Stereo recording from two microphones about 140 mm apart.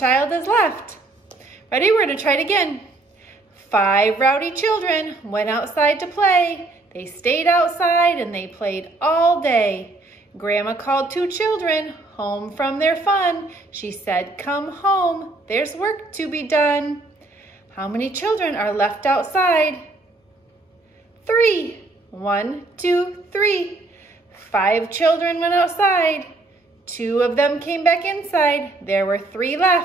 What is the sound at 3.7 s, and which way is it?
A woman's voice, 20° left (ahead or behind).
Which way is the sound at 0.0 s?
15° left (ahead or behind).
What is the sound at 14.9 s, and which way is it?
A woman's voice, 20° left (ahead or behind).